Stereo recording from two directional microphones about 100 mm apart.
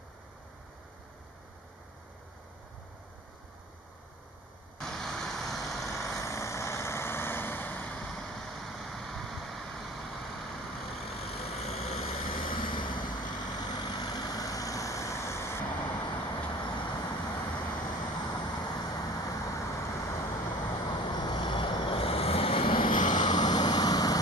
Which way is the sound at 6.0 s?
30° left (ahead or behind).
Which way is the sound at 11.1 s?
75° left (ahead or behind).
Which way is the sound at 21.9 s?
70° left (ahead or behind).